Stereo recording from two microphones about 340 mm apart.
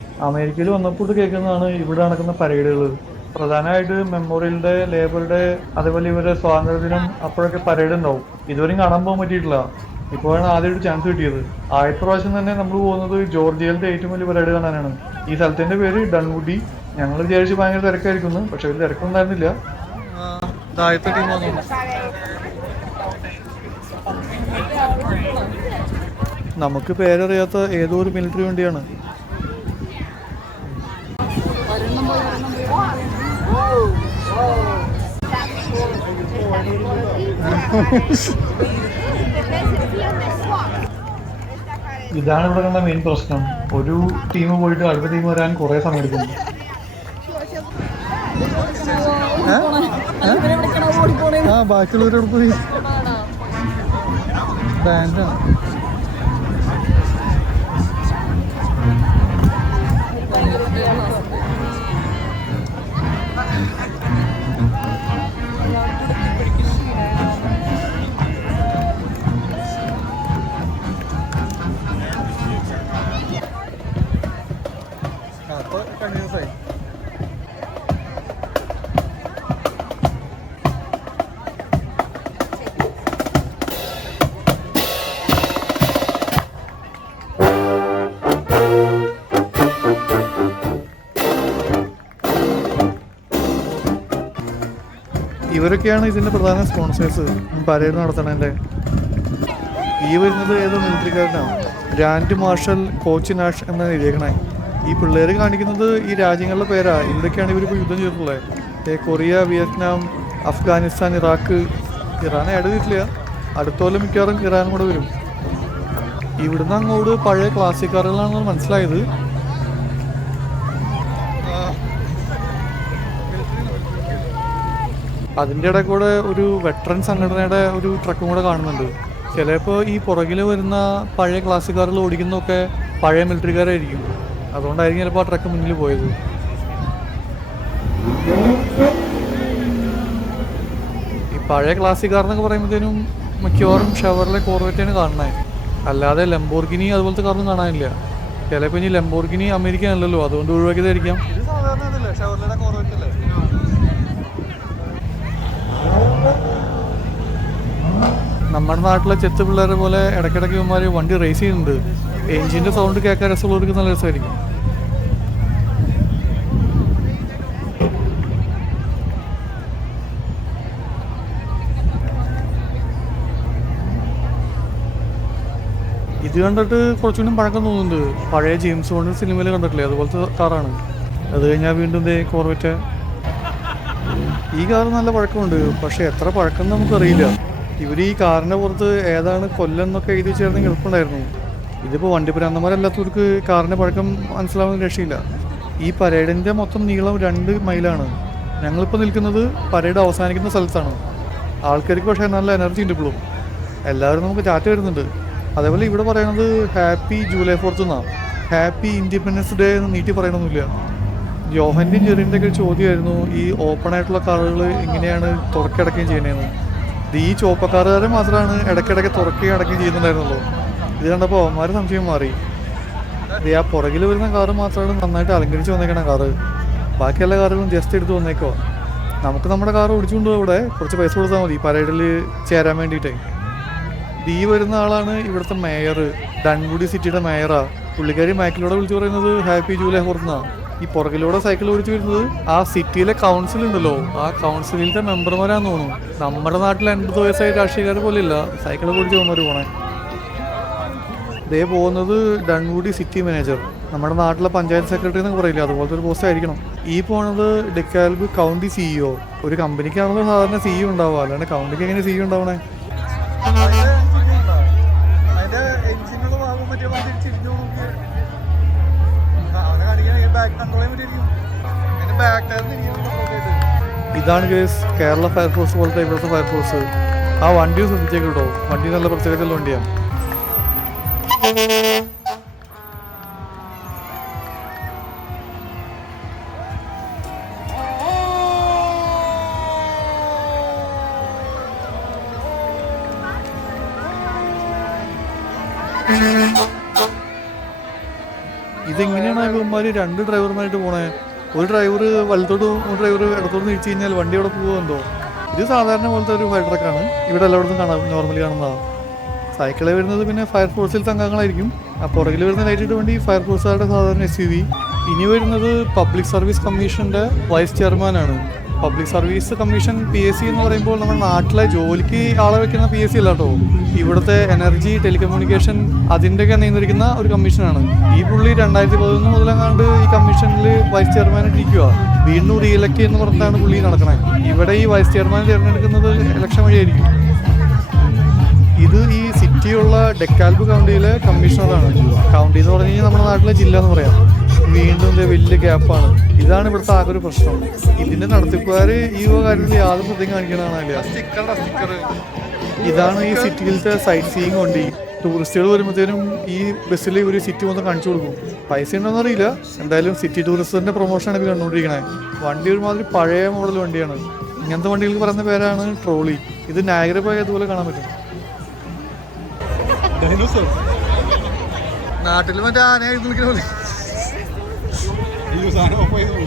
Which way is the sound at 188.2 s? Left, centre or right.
Centre.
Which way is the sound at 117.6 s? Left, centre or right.
Centre.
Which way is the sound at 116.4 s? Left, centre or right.
Centre.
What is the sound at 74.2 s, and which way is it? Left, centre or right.
Run, centre.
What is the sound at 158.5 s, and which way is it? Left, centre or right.
Speech, centre.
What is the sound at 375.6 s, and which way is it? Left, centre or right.
Speech, centre.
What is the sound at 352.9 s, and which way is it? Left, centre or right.
Speech, centre.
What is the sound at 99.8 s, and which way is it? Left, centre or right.
A man's voice, centre.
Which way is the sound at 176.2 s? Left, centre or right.
Centre.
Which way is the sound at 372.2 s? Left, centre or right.
Centre.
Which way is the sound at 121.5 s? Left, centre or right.
Centre.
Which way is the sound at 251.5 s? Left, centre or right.
Centre.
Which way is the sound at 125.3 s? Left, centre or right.
Centre.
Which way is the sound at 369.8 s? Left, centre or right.
Centre.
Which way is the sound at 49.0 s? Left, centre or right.
Centre.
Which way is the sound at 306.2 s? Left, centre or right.
Centre.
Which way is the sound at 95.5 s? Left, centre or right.
Centre.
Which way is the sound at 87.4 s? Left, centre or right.
Centre.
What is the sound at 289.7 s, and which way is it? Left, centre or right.
Emergency vehicle, centre.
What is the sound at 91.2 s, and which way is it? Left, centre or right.
Music, centre.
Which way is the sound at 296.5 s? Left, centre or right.
Centre.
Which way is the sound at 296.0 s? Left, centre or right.
Left.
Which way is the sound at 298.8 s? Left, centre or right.
Centre.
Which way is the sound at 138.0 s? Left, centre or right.
Centre.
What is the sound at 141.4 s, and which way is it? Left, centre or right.
Speech, centre.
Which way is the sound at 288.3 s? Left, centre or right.
Centre.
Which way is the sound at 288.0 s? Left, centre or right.
Centre.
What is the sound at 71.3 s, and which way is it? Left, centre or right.
Music, centre.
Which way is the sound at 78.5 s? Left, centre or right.
Centre.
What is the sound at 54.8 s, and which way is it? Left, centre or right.
Speech, centre.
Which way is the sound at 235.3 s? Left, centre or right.
Centre.